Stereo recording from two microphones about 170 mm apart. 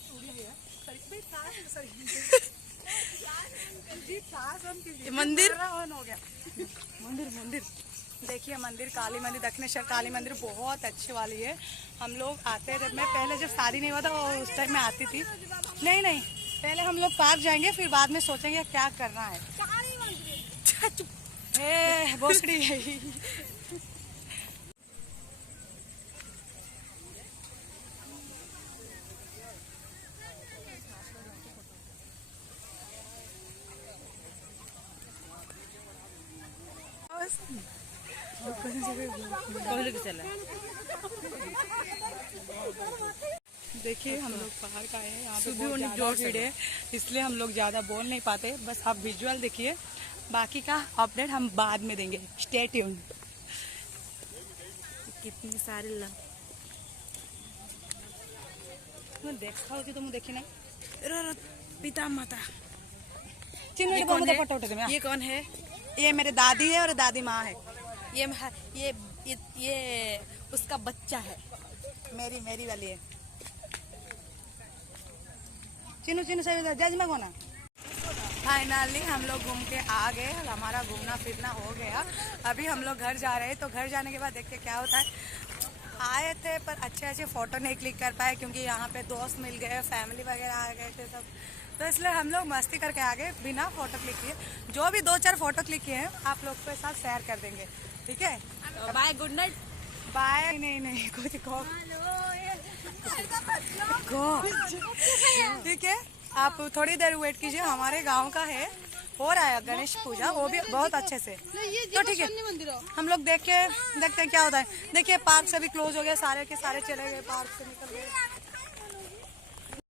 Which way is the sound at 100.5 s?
40° right (ahead or behind).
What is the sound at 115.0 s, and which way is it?
Speech, 25° right (ahead or behind).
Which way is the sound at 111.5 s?
50° right (ahead or behind).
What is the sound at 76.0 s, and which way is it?
A man's voice, 50° right (ahead or behind).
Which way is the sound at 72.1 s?
20° right (ahead or behind).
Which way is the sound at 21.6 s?
30° right (ahead or behind).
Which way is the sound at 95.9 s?
Centre (ahead or behind).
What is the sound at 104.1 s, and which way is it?
Speech, 10° left (ahead or behind).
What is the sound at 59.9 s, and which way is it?
Speech, 45° right (ahead or behind).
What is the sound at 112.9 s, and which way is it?
Speech, 20° right (ahead or behind).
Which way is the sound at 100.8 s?
20° right (ahead or behind).